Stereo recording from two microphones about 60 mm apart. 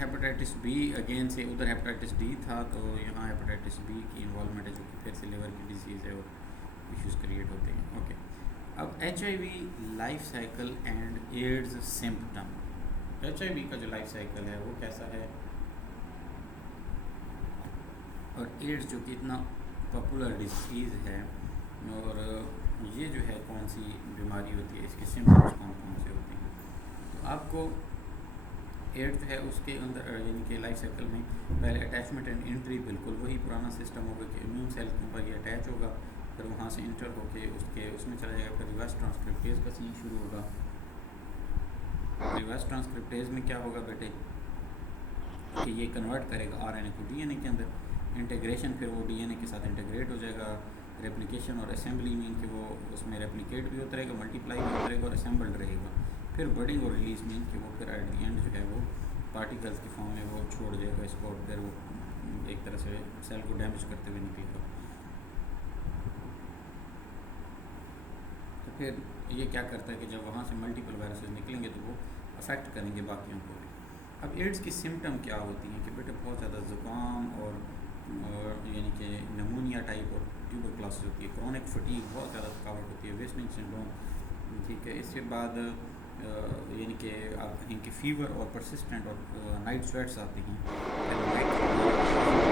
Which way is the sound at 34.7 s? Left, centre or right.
Left.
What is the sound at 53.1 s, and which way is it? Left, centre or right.
Speech, left.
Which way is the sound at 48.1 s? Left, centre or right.
Left.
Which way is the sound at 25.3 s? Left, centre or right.
Centre.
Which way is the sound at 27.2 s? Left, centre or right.
Left.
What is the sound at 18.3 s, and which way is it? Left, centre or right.
Speech, left.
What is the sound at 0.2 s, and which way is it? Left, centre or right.
Speech, left.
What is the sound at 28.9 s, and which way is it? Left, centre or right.
Speech, left.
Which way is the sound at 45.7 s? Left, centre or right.
Left.